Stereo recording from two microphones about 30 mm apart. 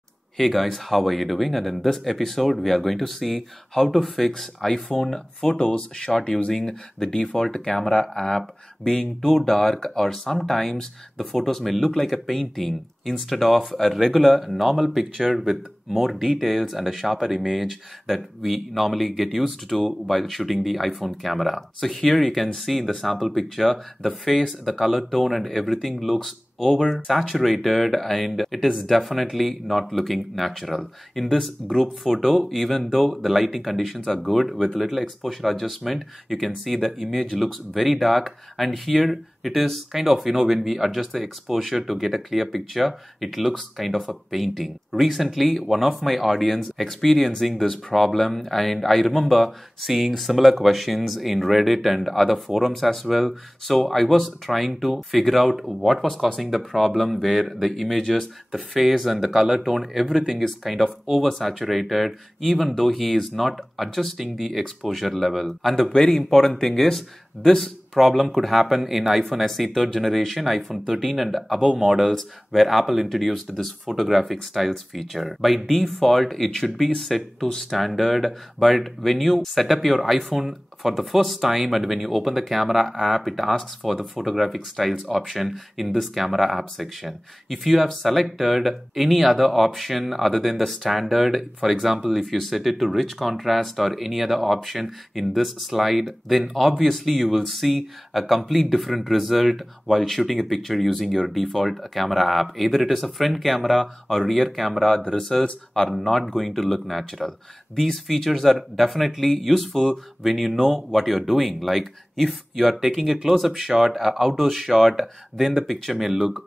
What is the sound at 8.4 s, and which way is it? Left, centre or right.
Speech, centre.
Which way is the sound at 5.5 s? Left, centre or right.
Left.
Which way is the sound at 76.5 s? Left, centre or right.
Left.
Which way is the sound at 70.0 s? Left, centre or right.
Centre.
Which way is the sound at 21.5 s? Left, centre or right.
Centre.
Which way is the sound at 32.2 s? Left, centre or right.
Centre.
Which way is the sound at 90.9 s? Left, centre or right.
Centre.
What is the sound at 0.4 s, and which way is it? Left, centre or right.
Speech, centre.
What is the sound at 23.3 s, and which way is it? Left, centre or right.
Speech, centre.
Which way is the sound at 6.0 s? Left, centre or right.
Left.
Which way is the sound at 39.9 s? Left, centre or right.
Centre.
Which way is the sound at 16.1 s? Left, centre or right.
Centre.